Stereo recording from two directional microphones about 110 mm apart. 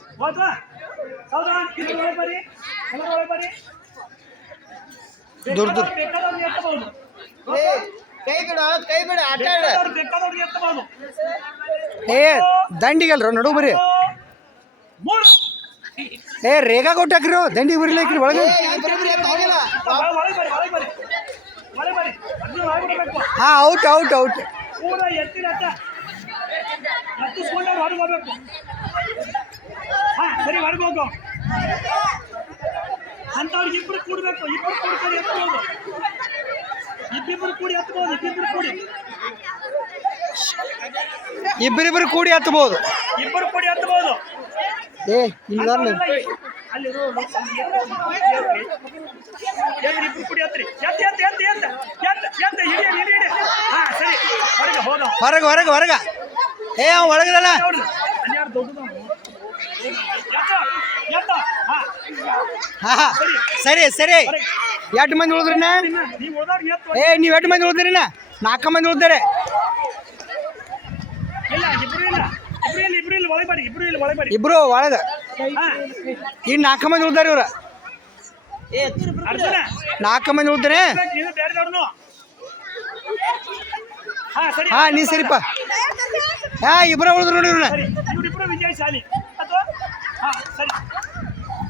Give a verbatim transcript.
बोलतो सावधान किती वेळ परी किती वेळ परी दूर दूर बेकादोर ಎತ್ತಬಹುದು ಏ ಕೈ ಬಿಡ ಕೈ ಬಿಡ ಆಟ ಆಡ बेकादोर ಎತ್ತಬಹುದು ಏ ದಂಡಿಗಲ್ರ ನಡು ಬರಿ ಮೂರು ಏ ರೇಗಾ ಕೊಟ್ಟಾಕ್ರಿ ದಂಡಿ ಬರಿಲಿಕ್ರಿ ಒಳಗೆ ಹಾ ಔಟ್ ಔಟ್ ಔಟ್ ಪೂರ ಎತ್ತಿರತ್ತ ಹತ್ತಿಸ್ಕೊಂಡು ಹೊರಗೆ ಹೋಗಬೇಕು ಹಾ ಸರಿ ಹೊರಗೆ ಹೋಗು ಅಂತವ್ರಿಗೆ ಇಬ್ಬರು ಕೂಡಬೇಕು ಇಬ್ಬರು ಕೂಡ್ಕೊಂಡು ಎತ್ತಬಹುದು ಇಬ್ಬಿಬ್ಬರು ಕೂಡಿ ಎತ್ತಬಹುದು ಇಬ್ಬಿಬ್ಬರು ಕೂಡಿ ಇಬ್ಬರಿಬ್ಬರು ಕೂಡಿ ಎತ್ತಬಹುದು ಇಬ್ಬರು ಕೂಡಿ ಎತ್ತಬಹುದು ಏ ನಿಮ್ದಾರ್ಲಿ ಅಲ್ಲಿ ಇಬ್ಬರು ಕೂಡಿ ಎತ್ತರಿ ಎತ್ತ ಎತ್ತ ಎತ್ತ ಎತ್ತ ಎತ್ತ ಎತ್ತ ಹಿಡಿ ಹಿಡಿ ಹಿಡಿ ಹಾ ಸರಿ ಹೊರಗೆ ಹೋದ ಹೊರಗೆ ಹೊರಗೆ ಹೊರಗೆ ಏ ಅವ ಒಳಗದಲ್ಲ ಅಲ್ಲಿ ಯಾರು ದೊಡ್ಡದು ಎತ್ತ ಎತ್ತ ಹಾ ಹಾ ಸರಿ ಸರಿ ಎಷ್ಟು ಮಂದಿ ಉಳಿದ್ರಿನ ಏ ನೀವು ಎಷ್ಟು ಮಂದಿ ಉಳಿದ್ರಿನ ನಾಲ್ಕು ಮಂದಿ ಉಳಿದಾರೆ ಇಬ್ರು ಒಳಗ ಈ ನಾಲ್ಕು ಮಂದಿ ಉಳಿದಾರೆ ಇವ್ರ ನಾಲ್ಕು ಮಂದಿ ಉಳಿದಾರೆ ಹಾ ನೀ ಸರಿಪ್ಪ ಹಾ ಇಬ್ರ ಉಳಿದ್ರು ನೋಡಿ ಇವ್ರನ್ನ ವಿಜಯಶಾಲಿ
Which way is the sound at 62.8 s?
Centre (ahead or behind).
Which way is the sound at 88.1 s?
40° right (ahead or behind).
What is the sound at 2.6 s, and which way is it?
Children playing, 25° left (ahead or behind).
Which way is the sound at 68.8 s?
20° right (ahead or behind).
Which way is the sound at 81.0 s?
20° right (ahead or behind).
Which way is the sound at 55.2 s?
Centre (ahead or behind).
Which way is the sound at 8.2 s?
20° right (ahead or behind).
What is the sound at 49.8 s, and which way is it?
Chatter, 25° right (ahead or behind).